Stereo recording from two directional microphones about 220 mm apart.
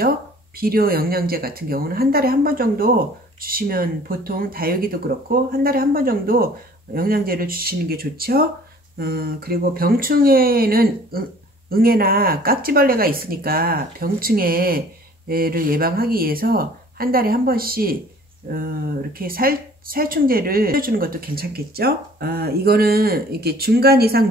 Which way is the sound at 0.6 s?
40° right (ahead or behind).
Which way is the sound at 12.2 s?
40° right (ahead or behind).